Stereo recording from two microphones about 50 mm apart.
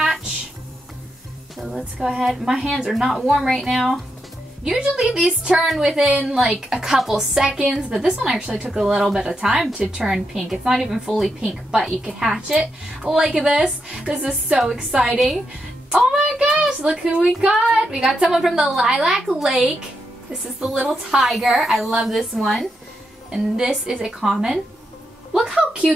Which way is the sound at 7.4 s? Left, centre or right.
Centre.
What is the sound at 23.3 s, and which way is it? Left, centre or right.
A woman's voice, centre.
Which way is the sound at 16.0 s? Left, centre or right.
Centre.